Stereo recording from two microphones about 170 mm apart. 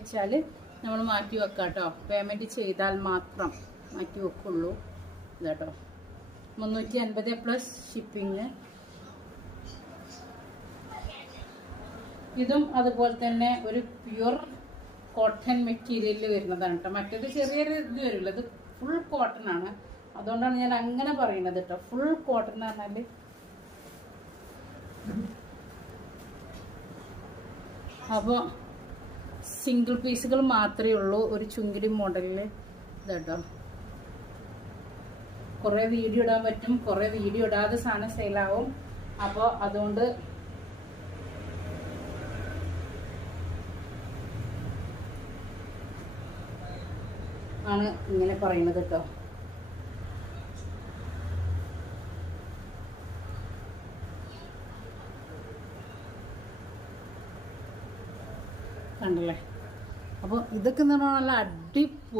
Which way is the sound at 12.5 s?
25° right (ahead or behind).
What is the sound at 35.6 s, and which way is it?
A woman's voice, 30° right (ahead or behind).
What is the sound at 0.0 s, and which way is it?
A woman's voice, 25° right (ahead or behind).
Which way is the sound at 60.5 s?
25° right (ahead or behind).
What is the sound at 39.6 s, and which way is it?
A woman's voice, 20° right (ahead or behind).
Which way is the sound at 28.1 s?
25° right (ahead or behind).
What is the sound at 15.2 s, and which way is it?
A woman's voice, 30° right (ahead or behind).